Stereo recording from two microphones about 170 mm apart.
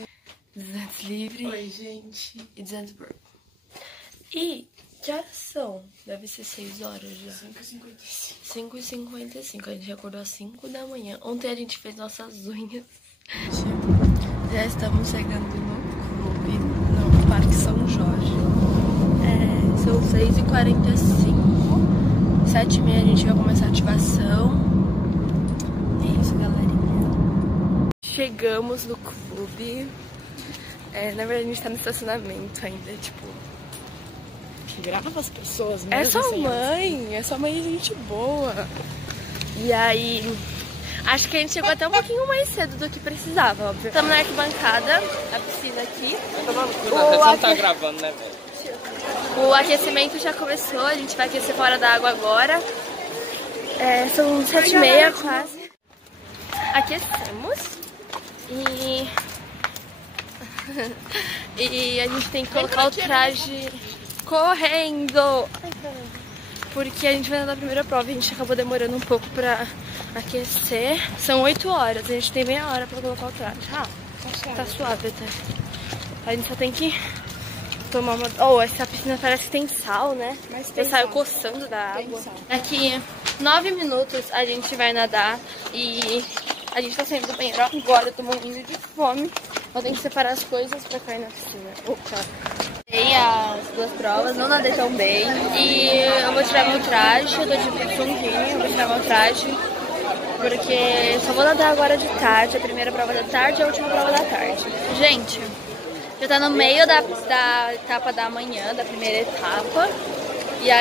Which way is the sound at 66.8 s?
5° right (ahead or behind).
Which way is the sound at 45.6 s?
15° left (ahead or behind).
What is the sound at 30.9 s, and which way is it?
Speech, 20° right (ahead or behind).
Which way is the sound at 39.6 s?
10° right (ahead or behind).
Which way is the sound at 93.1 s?
5° right (ahead or behind).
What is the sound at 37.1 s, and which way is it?
Speech, 30° right (ahead or behind).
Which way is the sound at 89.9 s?
20° right (ahead or behind).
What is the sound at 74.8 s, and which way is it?
Speech, 5° right (ahead or behind).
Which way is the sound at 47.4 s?
35° right (ahead or behind).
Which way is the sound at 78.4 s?
15° right (ahead or behind).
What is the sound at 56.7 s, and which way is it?
Speech, 5° right (ahead or behind).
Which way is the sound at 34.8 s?
40° left (ahead or behind).